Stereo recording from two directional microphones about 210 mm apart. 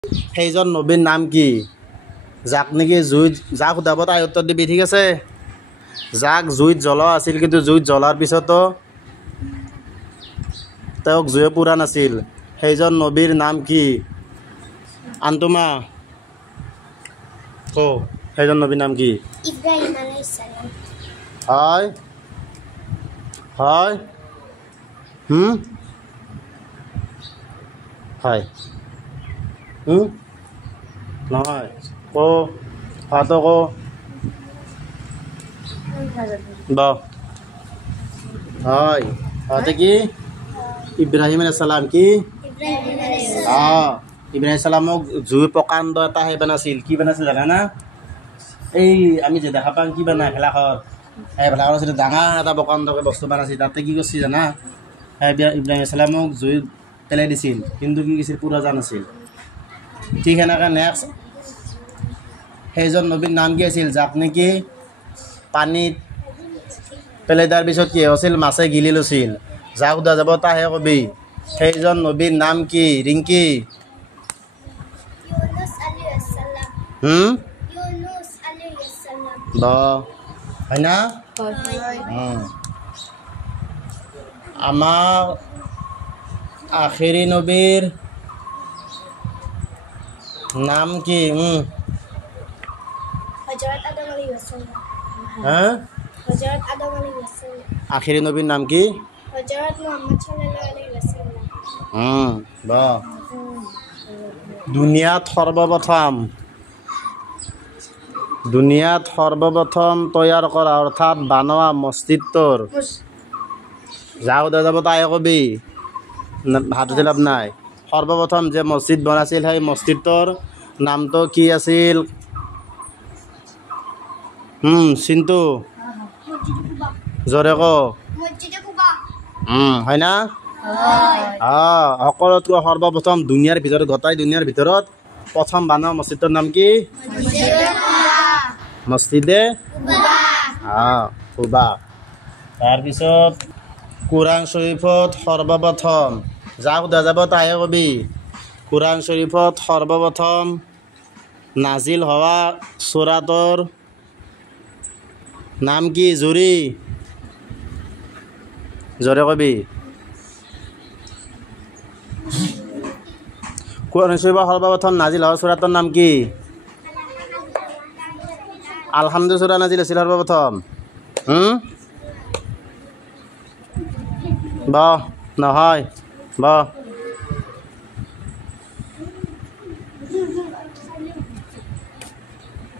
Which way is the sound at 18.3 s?
10° right (ahead or behind).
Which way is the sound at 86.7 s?
35° right (ahead or behind).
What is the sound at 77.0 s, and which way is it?
Speech, 5° right (ahead or behind).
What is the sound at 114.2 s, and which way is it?
Speech, 10° right (ahead or behind).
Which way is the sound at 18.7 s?
20° right (ahead or behind).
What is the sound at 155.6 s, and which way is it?
Speech, 40° right (ahead or behind).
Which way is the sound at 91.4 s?
35° right (ahead or behind).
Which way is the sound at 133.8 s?
10° right (ahead or behind).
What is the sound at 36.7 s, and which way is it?
Speech, 5° right (ahead or behind).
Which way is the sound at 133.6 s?
25° left (ahead or behind).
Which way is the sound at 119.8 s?
40° left (ahead or behind).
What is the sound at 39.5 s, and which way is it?
Speech, 25° right (ahead or behind).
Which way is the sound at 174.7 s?
5° left (ahead or behind).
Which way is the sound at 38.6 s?
10° right (ahead or behind).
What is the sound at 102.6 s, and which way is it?
Speech, 55° left (ahead or behind).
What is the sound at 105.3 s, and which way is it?
Speech, 25° left (ahead or behind).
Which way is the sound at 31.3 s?
20° right (ahead or behind).